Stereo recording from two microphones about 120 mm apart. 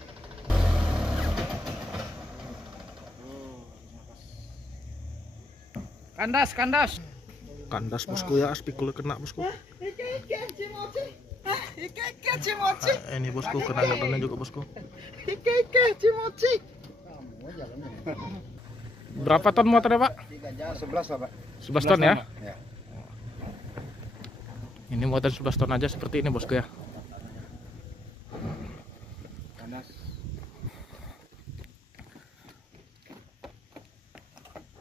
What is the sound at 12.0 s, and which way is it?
Speech, 40° right (ahead or behind).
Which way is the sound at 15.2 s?
40° right (ahead or behind).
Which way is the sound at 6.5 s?
10° right (ahead or behind).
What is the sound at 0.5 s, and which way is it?
Vehicle, 5° right (ahead or behind).